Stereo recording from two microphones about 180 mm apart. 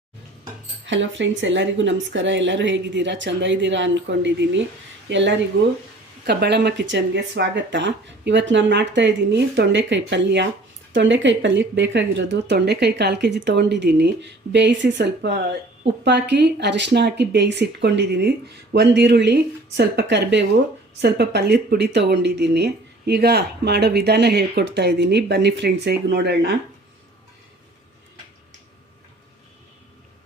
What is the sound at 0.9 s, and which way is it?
Speech, 90° right.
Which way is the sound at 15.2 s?
70° right (ahead or behind).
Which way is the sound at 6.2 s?
65° right (ahead or behind).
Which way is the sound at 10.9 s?
90° right.